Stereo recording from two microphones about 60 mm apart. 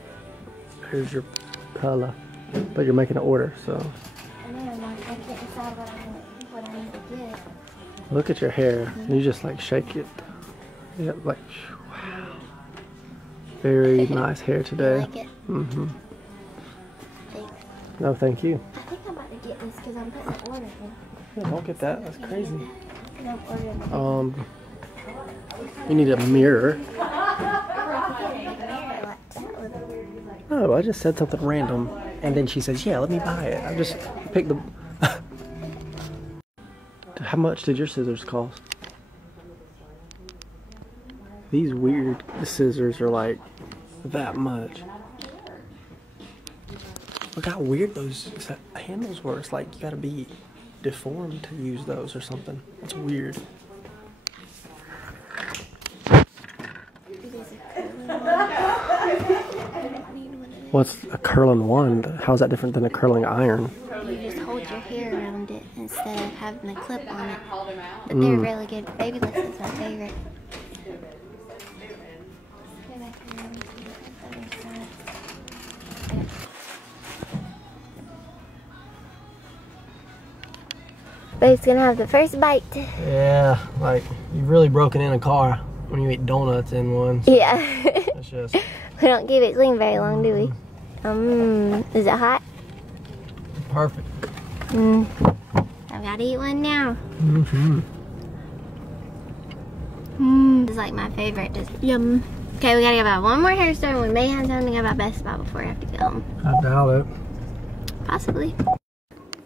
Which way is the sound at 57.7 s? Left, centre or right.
Left.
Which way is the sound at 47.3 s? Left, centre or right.
Centre.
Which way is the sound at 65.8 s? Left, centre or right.
Centre.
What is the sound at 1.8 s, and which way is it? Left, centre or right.
Speech, right.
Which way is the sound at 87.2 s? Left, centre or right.
Left.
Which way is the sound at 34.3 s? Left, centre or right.
Centre.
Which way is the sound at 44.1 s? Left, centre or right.
Centre.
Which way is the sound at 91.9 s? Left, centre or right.
Left.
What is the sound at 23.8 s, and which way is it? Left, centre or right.
Speech, centre.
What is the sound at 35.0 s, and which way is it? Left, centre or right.
Speech, centre.